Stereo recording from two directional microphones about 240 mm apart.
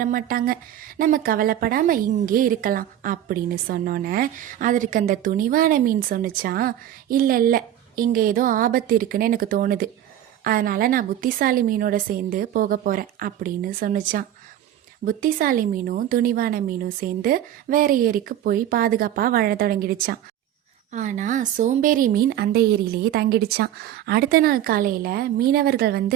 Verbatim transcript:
மாட்டாங்க, நம்ம கவலைப்படாம இங்கே இருக்கலாம் அப்படின்னு சொன்னோன்னே அதற்கு அந்த துணிவான மீன் சொன்னிச்சான், இல்லை இல்லை இங்கே ஏதோ ஆபத்து இருக்குன்னு எனக்கு தோணுது, அதனால் நான் புத்திசாலி மீனோட சேர்ந்து போக போகிறேன் அப்படின்னு சொன்னிச்சான். புத்திசாலி மீனும் துணிவான மீனும் சேர்ந்து வேற ஏரிக்கு போய் பாதுகாப்பாக வாழ தொடங்கிடுச்சான். ஆனால் சோம்பேறி மீன் அந்த ஏரியிலேயே தங்கிடுச்சான். அடுத்த நாள் காலையில் மீனவர்கள் வந்து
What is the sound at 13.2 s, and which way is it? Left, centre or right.
Speech, right.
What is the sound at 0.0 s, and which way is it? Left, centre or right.
Speech, right.